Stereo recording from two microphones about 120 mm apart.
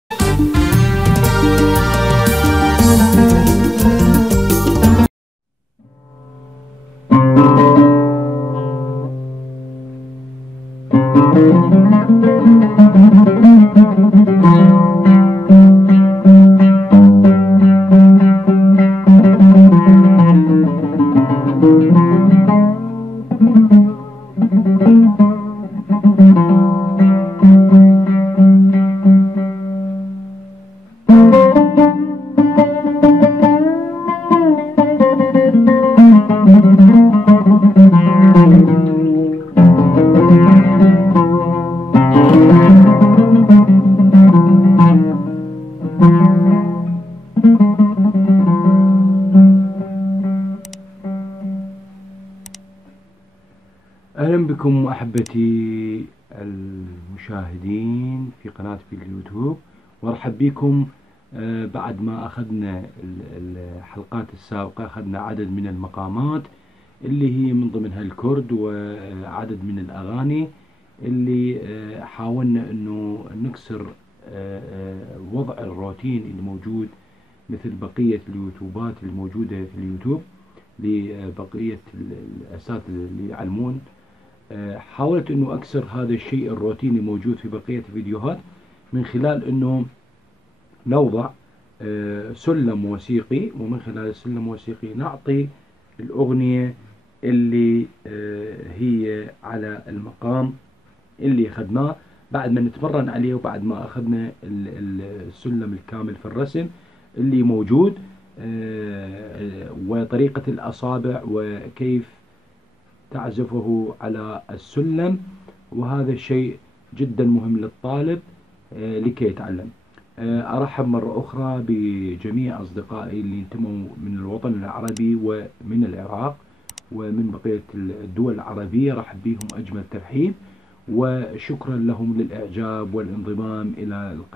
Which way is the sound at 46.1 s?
15° left (ahead or behind).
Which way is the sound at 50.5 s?
Centre (ahead or behind).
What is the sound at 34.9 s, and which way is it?
Music, 20° left (ahead or behind).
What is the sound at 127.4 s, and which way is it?
Speech, 5° right (ahead or behind).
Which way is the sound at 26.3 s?
20° left (ahead or behind).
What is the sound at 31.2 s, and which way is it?
Music, 15° left (ahead or behind).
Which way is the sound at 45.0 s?
30° left (ahead or behind).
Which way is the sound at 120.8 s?
10° left (ahead or behind).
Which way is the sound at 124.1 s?
5° left (ahead or behind).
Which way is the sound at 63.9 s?
Centre (ahead or behind).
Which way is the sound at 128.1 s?
5° left (ahead or behind).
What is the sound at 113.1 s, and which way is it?
Speech, centre (ahead or behind).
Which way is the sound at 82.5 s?
Centre (ahead or behind).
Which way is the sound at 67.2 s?
5° right (ahead or behind).